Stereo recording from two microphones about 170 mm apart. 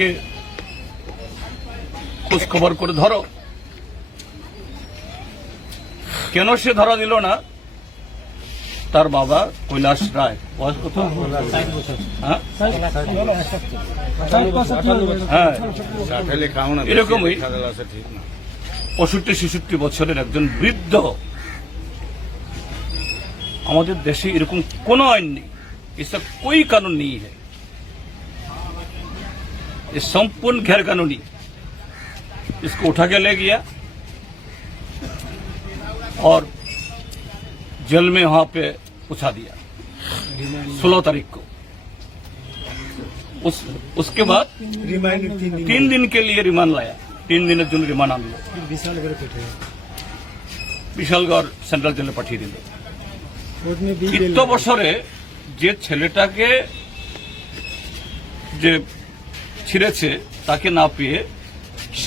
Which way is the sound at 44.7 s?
75° right (ahead or behind).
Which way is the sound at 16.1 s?
50° right (ahead or behind).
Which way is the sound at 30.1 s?
5° right (ahead or behind).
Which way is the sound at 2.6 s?
Centre (ahead or behind).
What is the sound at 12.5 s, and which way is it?
A man's voice, 35° left (ahead or behind).